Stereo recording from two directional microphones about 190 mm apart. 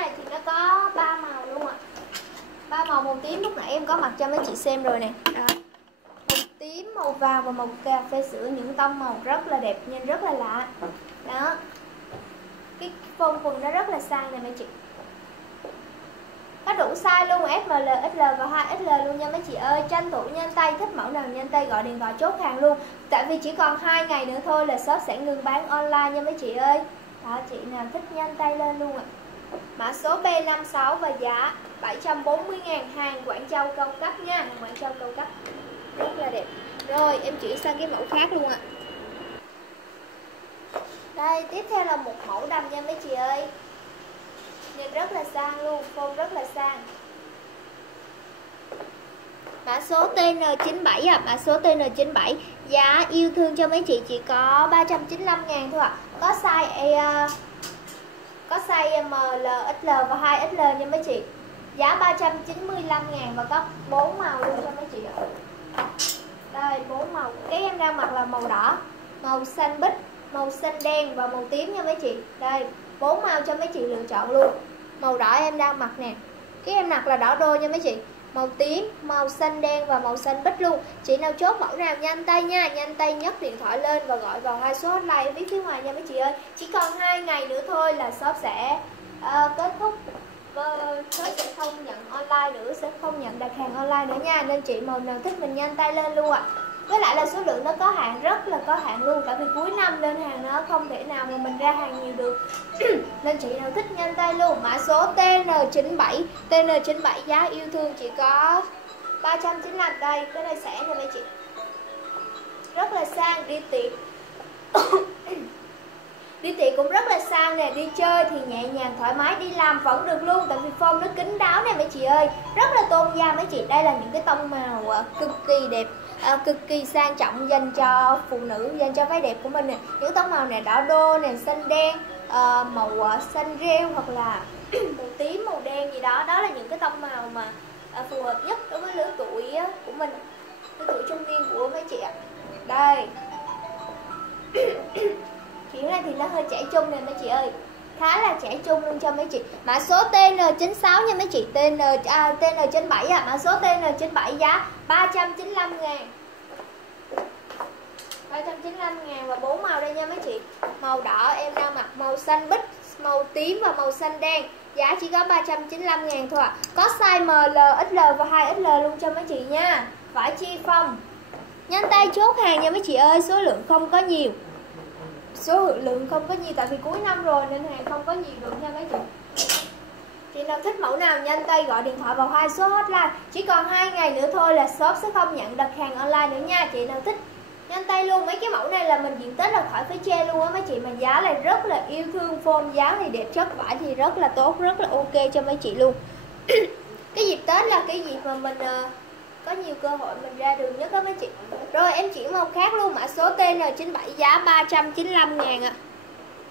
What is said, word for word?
Thì nó có ba màu luôn ạ. Ba màu màu tím lúc nãy em có mặc cho mấy chị xem rồi nè. Đó. Màu tím, màu vàng và màu cà phê sữa, những tông màu rất là đẹp, nhìn rất là lạ. Đó. Cái form quần nó rất là sang nè mấy chị. Có đủ size luôn, ét em lờ, ích lờ và hai ích lờ luôn nha mấy chị ơi. Tranh thủ nhanh tay, thích mẫu nào nhanh tay gọi điện thoại chốt hàng luôn. Tại vì chỉ còn hai ngày nữa thôi là shop sẽ ngừng bán online nha mấy chị ơi. Đó, chị nào thích nhanh tay lên luôn ạ. Mã số B năm sáu và giá bảy trăm bốn mươi ngàn, hàng Quảng Châu cao cấp nha, hàng Quảng Châu cao cấp. Rất là đẹp. Rồi em chuyển sang cái mẫu khác luôn ạ. Đây, tiếp theo là một mẫu đầm nha mấy chị ơi. Nhìn rất là sang luôn, form rất là sang. Mã số T N chín bảy ạ, à, mã số T N chín bảy. Giá yêu thương cho mấy chị chỉ có ba trăm chín mươi lăm ngàn thôi ạ. À. Có size uh, có size M L, ích lờ và hai ích lờ nha mấy chị. Giá ba trăm chín mươi lăm ngàn và có bốn màu luôn cho mấy chị ạ. Đây, bốn màu. Cái em đang mặc là màu đỏ, màu xanh bích, màu xanh đen và màu tím nha mấy chị. Đây, bốn màu cho mấy chị lựa chọn luôn. Màu đỏ em đang mặc nè. Cái em mặc là đỏ đô nha mấy chị. Màu tím, màu xanh đen và màu xanh bích luôn. Chị nào chốt mẫu nào nhanh tay nha, nhanh tay nhấc điện thoại lên và gọi vào hai số hotline viết phía ngoài nha mấy chị ơi. Chỉ còn hai ngày nữa thôi là shop sẽ uh, kết thúc. Uh, shop sẽ không nhận online nữa, sẽ không nhận đặt hàng online nữa nha. Nên chị màu nào thích mình nhanh tay lên luôn ạ. À. Với lại là số lượng nó có hạn, rất là có hạn luôn. Tại vì cuối năm lên hàng nó không thể nào mà mình ra hàng nhiều được. Nên chị nào thích nhanh tay luôn. Mã số T N chín bảy, T N chín bảy giá yêu thương chỉ có ba trăm chín mươi lăm. Đây, cái này xẻ nè mấy chị. Rất là sang, đi tiệc đi tiệc cũng rất là sang nè. Đi chơi thì nhẹ nhàng thoải mái, đi làm vẫn được luôn. Tại vì form nó kín đáo nè mấy chị ơi. Rất là tôn da mấy chị. Đây là những cái tông màu cực kỳ đẹp, À, cực kỳ sang trọng dành cho phụ nữ, dành cho váy đẹp của mình nè. Những tông màu này đỏ đô nè, xanh đen, à, màu uh, xanh rêu hoặc là màu tím, màu đen gì đó. Đó là những cái tông màu mà à, phù hợp nhất đối với lứa tuổi của mình, lứa tuổi trung niên của mấy chị ạ. Đây chuyện này thì nó hơi trẻ trung nè mấy chị ơi, khá là trẻ trung luôn cho mấy chị. Mã số T N chín sáu nha mấy chị. T N à, T N chín bảy à, mã số T N chín bảy giá ba trăm chín mươi lăm ngàn. ba trăm chín mươi lăm ngàn và bốn màu đây nha mấy chị. Màu đỏ em đang mặc, màu xanh bích, màu tím và màu xanh đen. Giá chỉ có ba trăm chín mươi lăm ngàn thôi ạ. À. Có size M L, ích lờ và hai ích lờ luôn cho mấy chị nha. Vải chi phong. Nhanh tay chốt hàng nha mấy chị ơi, số lượng không có nhiều. Số lượng không có nhiều tại vì cuối năm rồi nên hàng không có nhiều được nha mấy chị. Chị nào thích mẫu nào nhanh tay gọi điện thoại vào hai số hotline. Chỉ còn hai ngày nữa thôi là shop sẽ không nhận đặt hàng online nữa nha. Chị nào thích nhanh tay luôn. Mấy cái mẫu này là mình diện tích là khỏi phải chê luôn á mấy chị. Mà giá này rất là yêu thương, form giá thì đẹp, chất vải thì rất là tốt, rất là ok cho mấy chị luôn. Cái dịp Tết là cái dịp mà mình uh, có nhiều cơ hội mình ra đường nhất đó mấy chị. Rồi em chuyển màu khác luôn. Mã số T N chín bảy giá ba trăm chín mươi lăm ngàn ạ.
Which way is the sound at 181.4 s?
30° left (ahead or behind).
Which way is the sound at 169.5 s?
25° left (ahead or behind).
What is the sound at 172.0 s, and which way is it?
A woman's voice, 30° left (ahead or behind).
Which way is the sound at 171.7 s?
55° left (ahead or behind).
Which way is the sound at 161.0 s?
40° left (ahead or behind).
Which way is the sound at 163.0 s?
45° left (ahead or behind).